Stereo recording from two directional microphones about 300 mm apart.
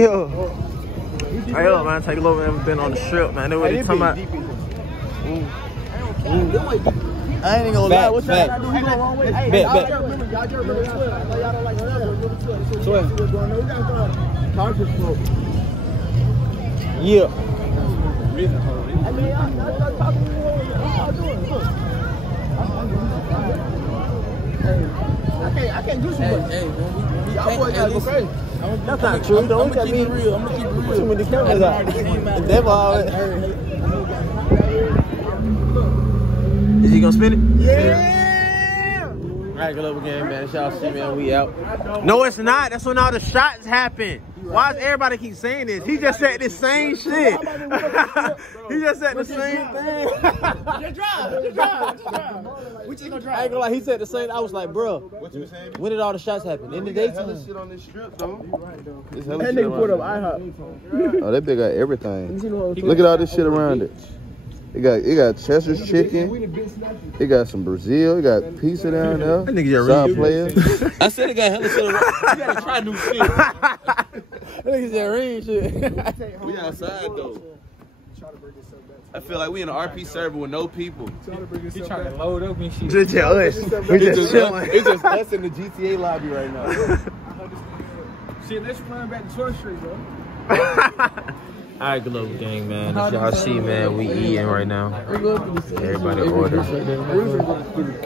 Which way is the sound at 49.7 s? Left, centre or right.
Right.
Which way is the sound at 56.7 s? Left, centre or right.
Centre.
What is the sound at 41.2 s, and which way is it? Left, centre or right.
A man's voice, right.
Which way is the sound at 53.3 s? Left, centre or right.
Centre.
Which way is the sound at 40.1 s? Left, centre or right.
Centre.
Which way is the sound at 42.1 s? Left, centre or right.
Centre.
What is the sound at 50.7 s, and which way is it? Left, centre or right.
A man's voice, right.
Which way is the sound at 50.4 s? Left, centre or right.
Centre.